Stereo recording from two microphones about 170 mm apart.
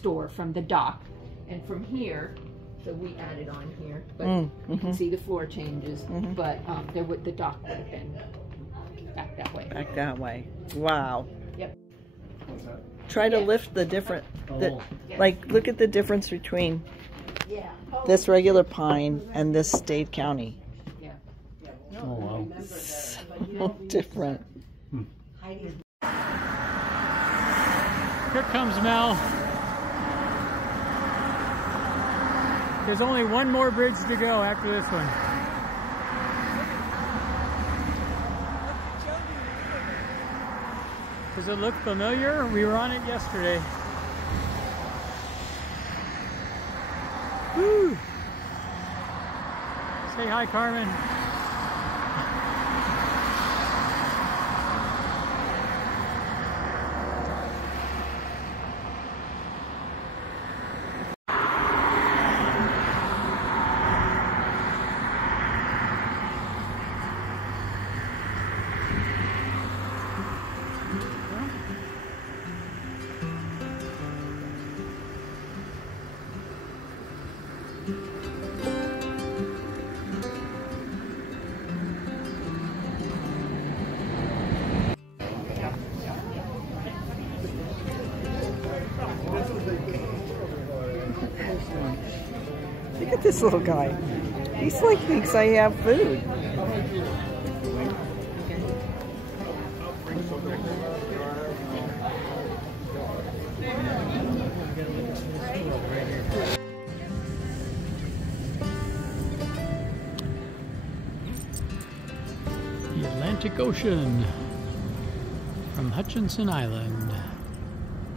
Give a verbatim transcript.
store from the dock. And from here, so we added on here, but mm, mm-hmm. you can see the floor changes, mm-hmm. but um, there would, the dock would have been back that way. Back that way. Wow. Yep. What's that? Try to yeah. lift the different, the, oh. like look at the difference between yeah. oh. this regular pine and this Dade County. Yeah. Oh wow. So different. Hmm. Here comes Mel. There's only one more bridge to go after this one. Does it look familiar? We were on it yesterday. Woo! Say hi, Carmen. Look at this little guy. He's like thinks I have food. The Atlantic Ocean from Hutchinson Island.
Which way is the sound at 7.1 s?
35° right (ahead or behind).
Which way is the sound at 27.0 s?
30° right (ahead or behind).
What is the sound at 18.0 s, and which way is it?
Speech, 5° right (ahead or behind).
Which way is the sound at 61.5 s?
25° left (ahead or behind).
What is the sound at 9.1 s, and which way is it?
Speech, 40° right (ahead or behind).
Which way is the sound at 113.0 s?
Centre (ahead or behind).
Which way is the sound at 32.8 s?
15° left (ahead or behind).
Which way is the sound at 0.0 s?
35° right (ahead or behind).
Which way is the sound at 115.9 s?
Centre (ahead or behind).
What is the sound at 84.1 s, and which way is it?
Vehicle, 60° left (ahead or behind).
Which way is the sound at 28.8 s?
Centre (ahead or behind).